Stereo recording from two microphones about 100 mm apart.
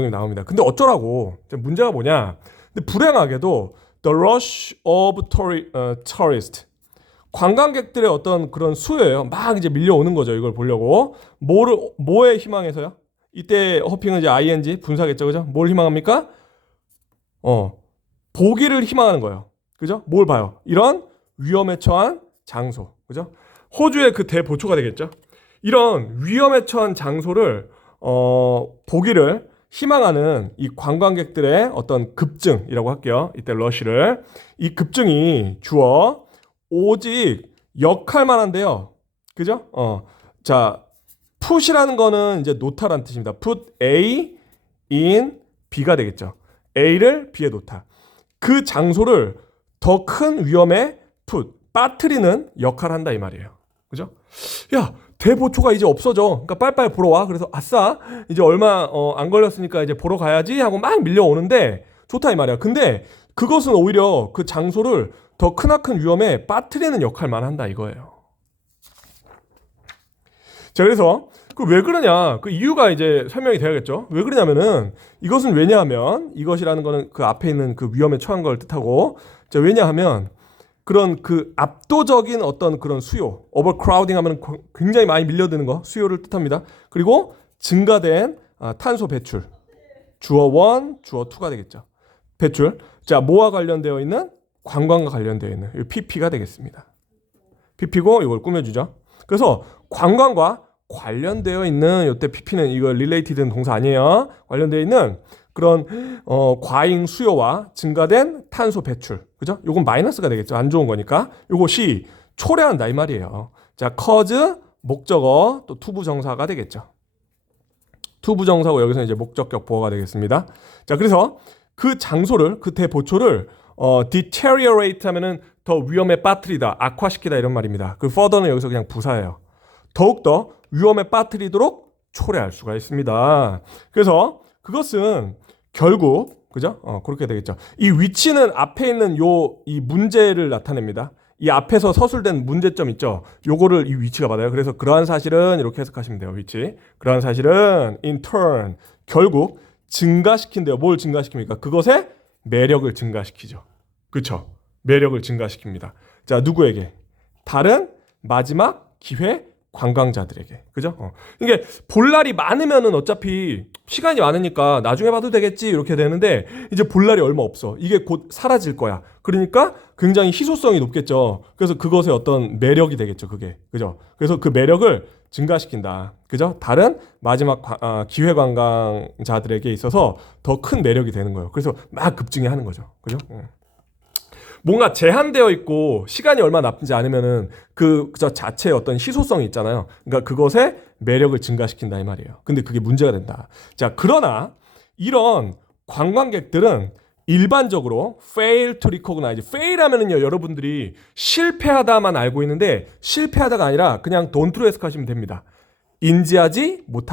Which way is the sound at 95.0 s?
40° left (ahead or behind).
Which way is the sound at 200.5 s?
10° left (ahead or behind).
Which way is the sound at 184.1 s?
15° left (ahead or behind).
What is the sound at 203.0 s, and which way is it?
Speech, 40° left (ahead or behind).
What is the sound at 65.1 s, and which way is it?
Speech, 35° left (ahead or behind).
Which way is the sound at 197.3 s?
45° left (ahead or behind).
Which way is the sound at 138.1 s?
40° left (ahead or behind).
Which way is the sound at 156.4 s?
55° left (ahead or behind).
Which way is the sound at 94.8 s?
55° left (ahead or behind).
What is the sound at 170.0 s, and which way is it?
Speech, 50° left (ahead or behind).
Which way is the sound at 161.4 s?
20° left (ahead or behind).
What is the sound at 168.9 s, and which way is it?
A man's voice, 25° left (ahead or behind).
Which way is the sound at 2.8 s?
40° left (ahead or behind).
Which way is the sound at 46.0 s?
30° left (ahead or behind).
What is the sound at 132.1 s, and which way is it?
Speech, 30° left (ahead or behind).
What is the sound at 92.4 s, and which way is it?
Speech, 50° left (ahead or behind).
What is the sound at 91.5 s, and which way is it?
Speech, 40° left (ahead or behind).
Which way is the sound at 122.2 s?
55° left (ahead or behind).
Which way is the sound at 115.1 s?
45° left (ahead or behind).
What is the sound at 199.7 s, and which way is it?
Speech, 35° left (ahead or behind).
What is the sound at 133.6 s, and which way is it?
Speech, 50° left (ahead or behind).